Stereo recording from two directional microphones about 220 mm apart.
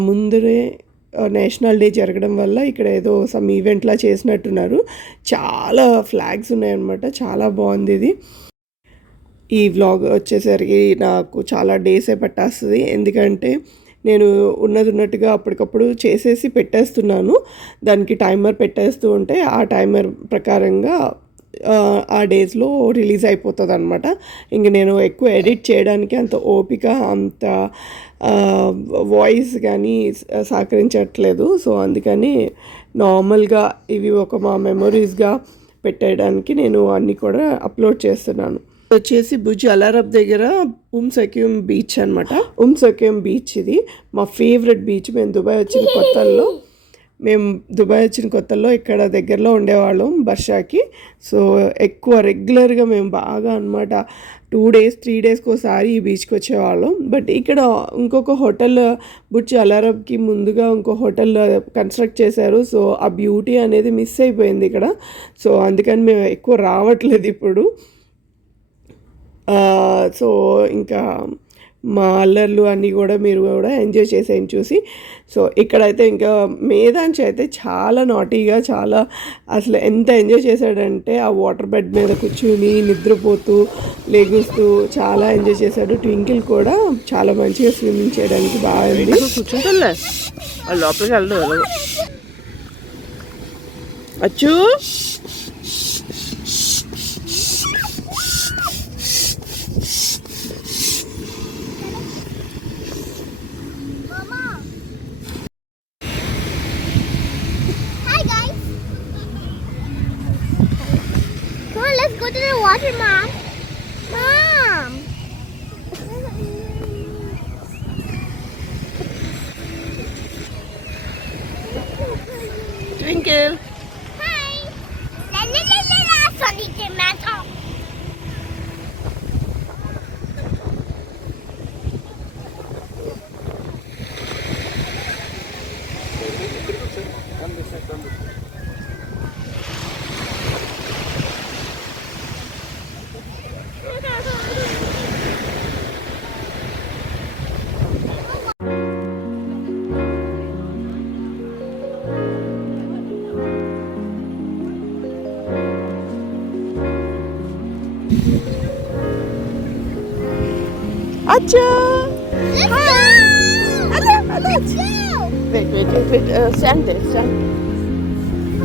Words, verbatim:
ముందరే national day జరగడం వల్ల ఇక్కడ ఏదో సమ్ ఈవెంట్లా చేసినట్టున్నారు. చాలా ఫ్లాగ్స్ ఉన్నాయన్నమాట. చాలా బాగుంది ఇది. ఈ వ్లాగ్ వచ్చేసరికి నాకు చాలా డేసే పట్టేస్తుంది, ఎందుకంటే నేను ఉన్నది ఉన్నట్టుగా అప్పటికప్పుడు చేసేసి పెట్టేస్తున్నాను. దానికి టైమర్ పెట్టేస్తూ ఉంటే ఆ టైమర్ ప్రకారంగా ఆ డేస్లో రిలీజ్ అయిపోతుంది అనమాట. ఇంక నేను ఎక్కువ ఎడిట్ చేయడానికి అంత ఓపిక, అంత వాయిస్ కానీ సహకరించట్లేదు. సో అందుకని నార్మల్గా ఇవి ఒక మా మెమొరీస్గా పెట్టేయడానికి నేను అన్నీ కూడా అప్లోడ్ చేస్తున్నాను. వచ్చేసి భుజ్ అలారబ్ దగ్గర ఉమ్సక్యూమ్ బీచ్ అనమాట. ఉమ్సక్యూమ్ బీచ్ ఇది మా ఫేవరెట్ బీచ్. మేము దుబాయ్ వచ్చిన కొత్తల్లో మేము దుబాయ్ వచ్చిన కొత్తల్లో ఇక్కడ దగ్గరలో ఉండేవాళ్ళం బర్షాకి. సో ఎక్కువ రెగ్యులర్గా మేము బాగా అనమాట టూ డేస్ త్రీ డేస్కి ఒకసారి ఈ బీచ్కి వచ్చేవాళ్ళం. బట్ ఇక్కడ ఇంకొక హోటల్ భుజ్ అలారబ్కి ముందుగా ఇంకో హోటల్ కన్స్ట్రక్ట్ చేశారు. సో ఆ బ్యూటీ అనేది మిస్ అయిపోయింది ఇక్కడ. సో అందుకని మేము ఎక్కువ రావట్లేదు ఇప్పుడు. సో ఇంకా మా అల్లర్లు అన్నీ కూడా మీరు కూడా ఎంజాయ్ చేసేయండి చూసి. సో ఇక్కడైతే ఇంకా మేధాంచి అయితే చాలా నాటీగా, చాలా అసలు ఎంత ఎంజాయ్ చేశాడంటే ఆ వాటర్ బెడ్ మీద కూర్చుని నిద్రపోతూ లెగుస్తూ చాలా ఎంజాయ్ చేశాడు. ట్వింకిల్ కూడా చాలా మంచిగా స్విమ్మింగ్ చేయడానికి బాగుంది. కూర్చుంటలే లోపలికి వెళ్దాం. అచ్చు water, Mom. Mom. Twinkle. Hi. La la la la la. Sunny tomato. Acha! Let's Hi. go! Hello, hello. Let's go! Wait, wait, wait, wait. Uh, stand there, stand.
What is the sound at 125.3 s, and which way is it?
Children playing, 5° left (ahead or behind).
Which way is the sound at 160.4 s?
35° left (ahead or behind).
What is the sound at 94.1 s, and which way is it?
Speech, 5° left (ahead or behind).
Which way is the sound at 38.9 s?
40° right (ahead or behind).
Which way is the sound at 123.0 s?
10° right (ahead or behind).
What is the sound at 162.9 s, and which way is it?
Music, 50° right (ahead or behind).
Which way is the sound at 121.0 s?
50° right (ahead or behind).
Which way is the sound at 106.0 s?
50° left (ahead or behind).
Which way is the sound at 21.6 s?
30° right (ahead or behind).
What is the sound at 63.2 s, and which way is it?
Speech, 25° right (ahead or behind).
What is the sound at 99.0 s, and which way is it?
Rub, 45° right (ahead or behind).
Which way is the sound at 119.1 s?
50° left (ahead or behind).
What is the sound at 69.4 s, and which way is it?
Speech, 30° right (ahead or behind).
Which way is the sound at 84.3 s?
25° right (ahead or behind).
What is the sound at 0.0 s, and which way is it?
Speech, 25° right (ahead or behind).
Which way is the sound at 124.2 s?
5° left (ahead or behind).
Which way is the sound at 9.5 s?
30° right (ahead or behind).